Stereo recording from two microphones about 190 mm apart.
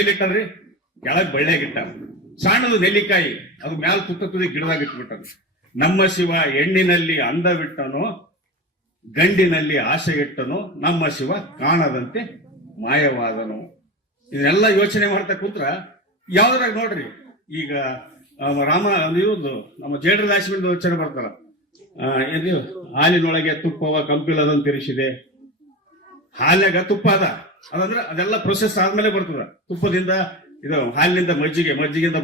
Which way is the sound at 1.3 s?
50° left (ahead or behind).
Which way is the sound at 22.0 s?
55° left (ahead or behind).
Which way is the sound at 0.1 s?
65° left (ahead or behind).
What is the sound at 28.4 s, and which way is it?
Speech, 50° left (ahead or behind).